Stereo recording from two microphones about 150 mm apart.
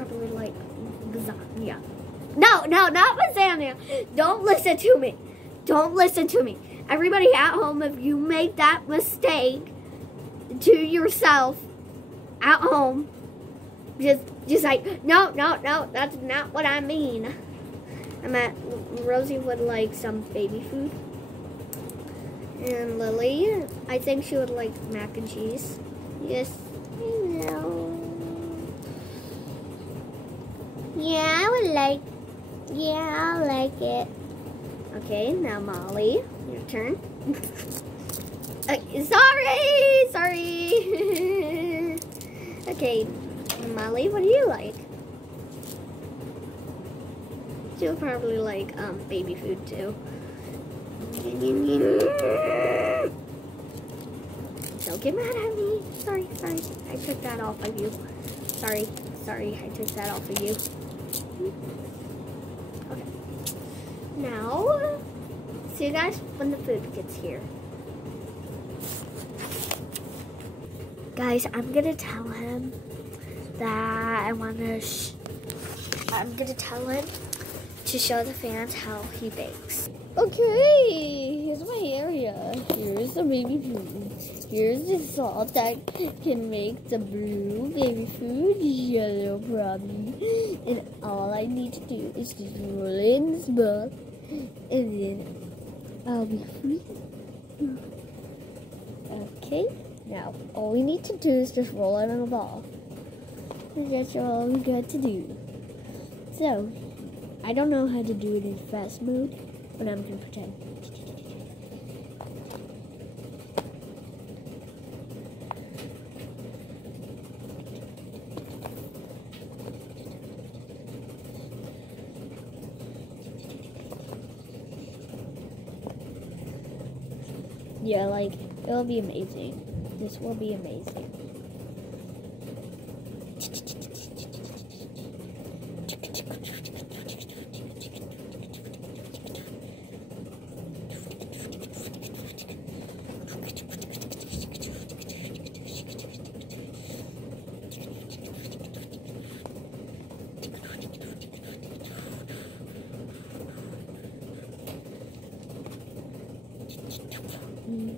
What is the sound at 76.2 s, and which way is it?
A woman's voice, 20° right (ahead or behind).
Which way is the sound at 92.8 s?
25° left (ahead or behind).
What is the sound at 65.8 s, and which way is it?
A woman's voice, 5° right (ahead or behind).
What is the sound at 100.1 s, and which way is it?
Speech, 25° left (ahead or behind).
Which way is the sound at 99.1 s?
40° left (ahead or behind).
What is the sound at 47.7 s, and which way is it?
A woman's voice, centre (ahead or behind).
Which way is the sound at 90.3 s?
35° left (ahead or behind).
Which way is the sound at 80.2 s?
25° left (ahead or behind).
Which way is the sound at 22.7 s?
Centre (ahead or behind).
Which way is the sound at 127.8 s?
40° left (ahead or behind).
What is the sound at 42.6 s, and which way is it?
A woman's voice, centre (ahead or behind).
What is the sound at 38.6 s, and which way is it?
Speech, centre (ahead or behind).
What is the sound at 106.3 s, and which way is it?
A woman's voice, 35° left (ahead or behind).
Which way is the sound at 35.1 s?
10° left (ahead or behind).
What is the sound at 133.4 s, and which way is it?
Vehicle, 40° left (ahead or behind).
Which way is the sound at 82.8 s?
30° left (ahead or behind).